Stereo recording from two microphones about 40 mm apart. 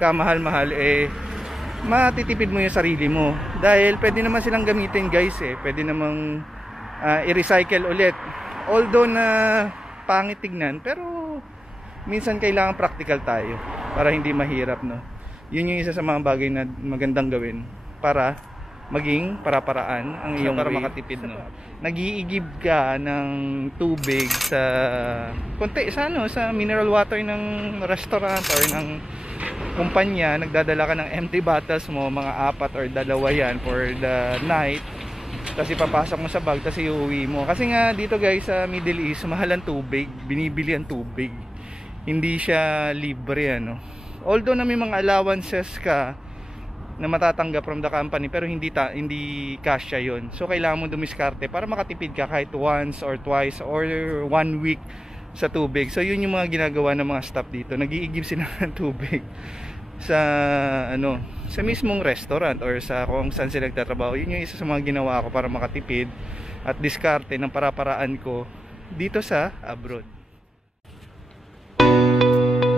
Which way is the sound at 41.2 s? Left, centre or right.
Right.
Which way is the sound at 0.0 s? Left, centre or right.
Right.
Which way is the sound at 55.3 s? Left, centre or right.
Centre.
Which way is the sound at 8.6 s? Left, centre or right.
Right.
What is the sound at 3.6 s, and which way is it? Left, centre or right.
Speech, right.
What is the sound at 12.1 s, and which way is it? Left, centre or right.
Speech, right.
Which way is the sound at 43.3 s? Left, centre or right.
Centre.